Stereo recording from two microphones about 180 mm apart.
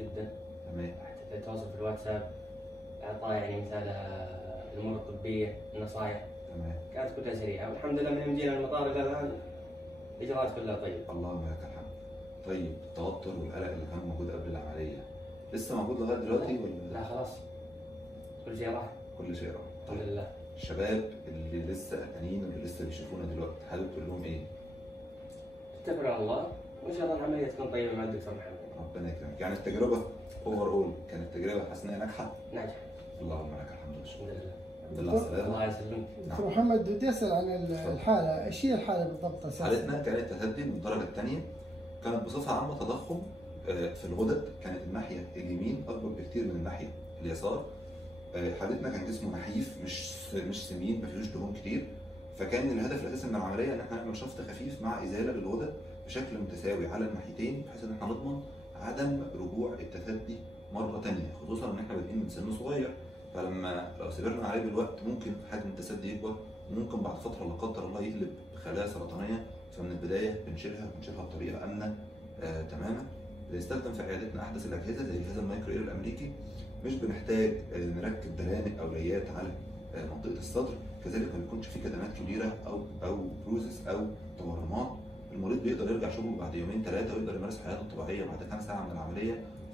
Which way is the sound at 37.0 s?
65° right (ahead or behind).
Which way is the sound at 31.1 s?
Centre (ahead or behind).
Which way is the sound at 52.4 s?
Centre (ahead or behind).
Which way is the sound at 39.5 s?
Centre (ahead or behind).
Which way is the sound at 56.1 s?
Centre (ahead or behind).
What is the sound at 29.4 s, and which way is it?
A man's voice, centre (ahead or behind).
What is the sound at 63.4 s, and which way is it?
A man's voice, centre (ahead or behind).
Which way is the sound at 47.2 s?
Centre (ahead or behind).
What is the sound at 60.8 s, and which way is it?
A man's voice, centre (ahead or behind).